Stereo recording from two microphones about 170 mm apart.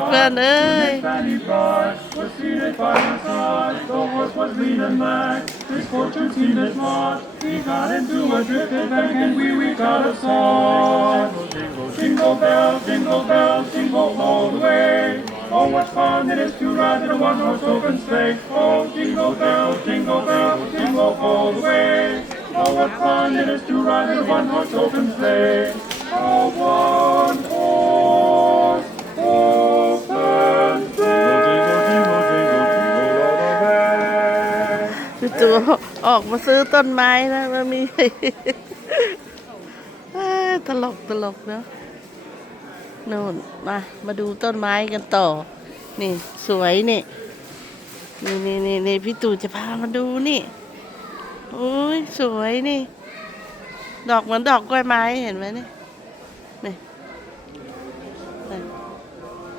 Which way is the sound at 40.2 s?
5° right (ahead or behind).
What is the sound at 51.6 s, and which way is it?
Speech, 5° left (ahead or behind).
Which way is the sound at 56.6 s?
Centre (ahead or behind).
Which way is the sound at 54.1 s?
Centre (ahead or behind).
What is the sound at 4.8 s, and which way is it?
A capella, centre (ahead or behind).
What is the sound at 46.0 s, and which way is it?
Speech, 10° left (ahead or behind).